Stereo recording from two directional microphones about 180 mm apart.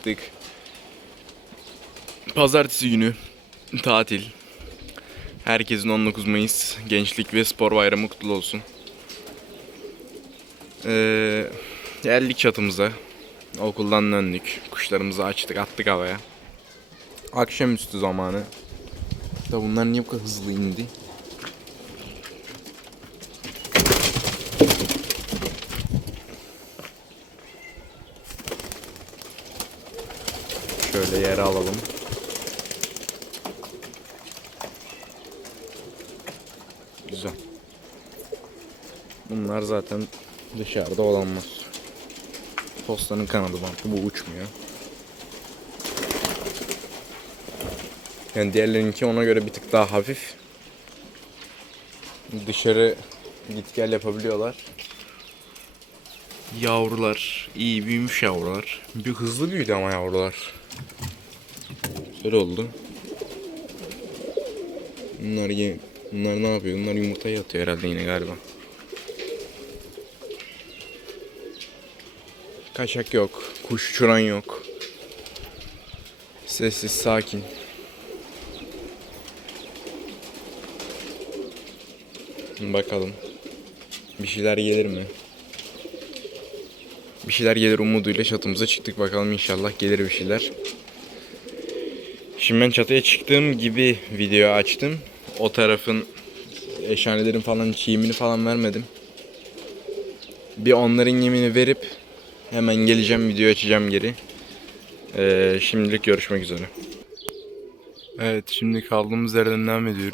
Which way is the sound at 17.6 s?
5° right (ahead or behind).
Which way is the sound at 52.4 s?
30° left (ahead or behind).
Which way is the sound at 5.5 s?
Centre (ahead or behind).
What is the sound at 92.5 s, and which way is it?
A man's voice, 10° left (ahead or behind).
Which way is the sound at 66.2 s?
50° left (ahead or behind).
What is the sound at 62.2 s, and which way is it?
Speech, 40° left (ahead or behind).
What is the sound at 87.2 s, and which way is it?
Speech, 10° left (ahead or behind).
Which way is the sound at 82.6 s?
20° left (ahead or behind).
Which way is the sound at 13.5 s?
25° left (ahead or behind).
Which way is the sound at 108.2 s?
Centre (ahead or behind).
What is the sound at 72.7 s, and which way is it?
Speech, 35° left (ahead or behind).